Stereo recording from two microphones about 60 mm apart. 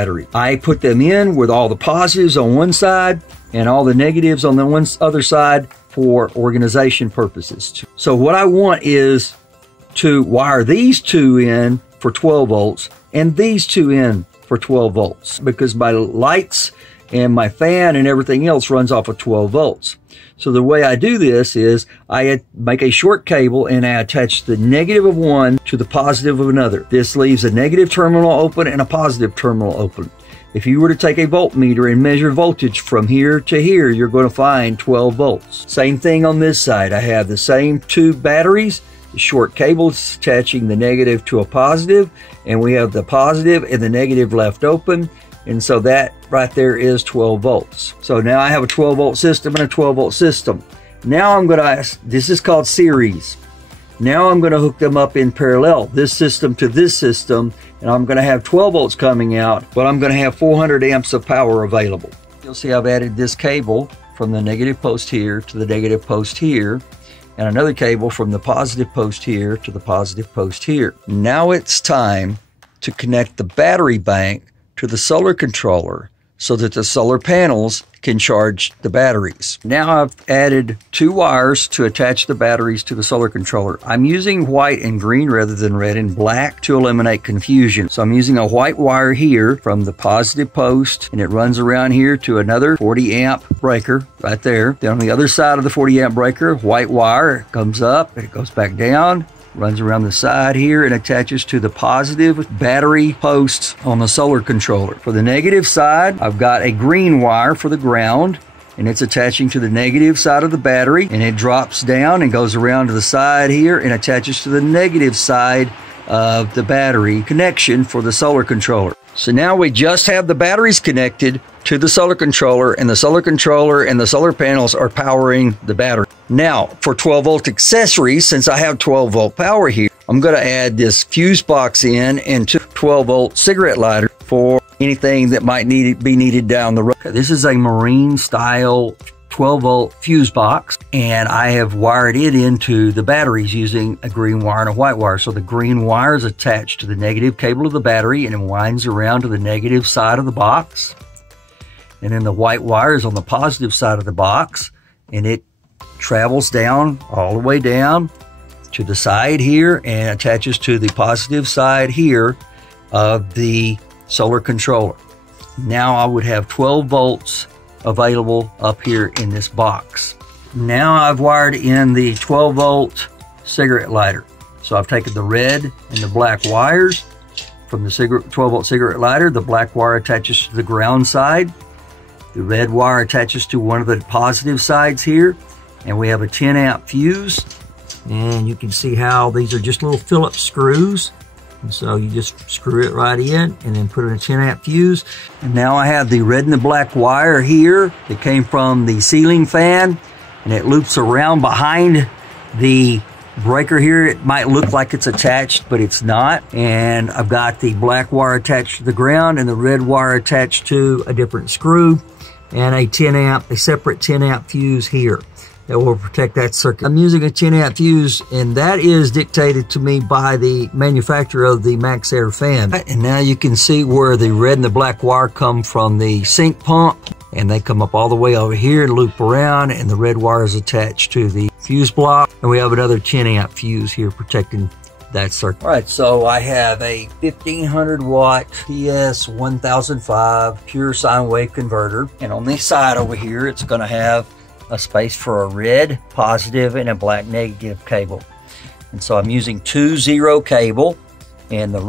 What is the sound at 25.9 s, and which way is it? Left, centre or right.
Speech, right.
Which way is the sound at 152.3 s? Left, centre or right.
Left.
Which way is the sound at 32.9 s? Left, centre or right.
Centre.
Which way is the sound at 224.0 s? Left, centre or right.
Left.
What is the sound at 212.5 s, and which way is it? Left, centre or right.
Speech, left.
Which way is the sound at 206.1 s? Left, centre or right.
Left.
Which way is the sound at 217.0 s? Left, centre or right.
Left.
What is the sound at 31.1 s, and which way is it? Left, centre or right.
Speech, right.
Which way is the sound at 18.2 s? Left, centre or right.
Right.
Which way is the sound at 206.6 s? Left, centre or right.
Left.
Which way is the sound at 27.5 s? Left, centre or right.
Right.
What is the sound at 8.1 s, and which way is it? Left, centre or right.
Speech, centre.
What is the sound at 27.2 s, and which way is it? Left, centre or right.
Speech, right.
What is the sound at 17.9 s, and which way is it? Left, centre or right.
Speech, centre.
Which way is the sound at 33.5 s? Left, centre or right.
Right.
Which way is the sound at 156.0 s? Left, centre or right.
Left.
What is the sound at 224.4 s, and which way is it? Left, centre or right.
Speech, left.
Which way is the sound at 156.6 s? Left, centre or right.
Left.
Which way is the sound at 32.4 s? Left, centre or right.
Right.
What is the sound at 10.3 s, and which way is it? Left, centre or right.
Speech, centre.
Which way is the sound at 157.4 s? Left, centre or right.
Left.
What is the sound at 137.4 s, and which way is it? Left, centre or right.
Speech, left.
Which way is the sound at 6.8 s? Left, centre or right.
Right.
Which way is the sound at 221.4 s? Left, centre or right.
Left.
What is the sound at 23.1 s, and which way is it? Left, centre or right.
Speech, right.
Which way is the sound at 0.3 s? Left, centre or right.
Centre.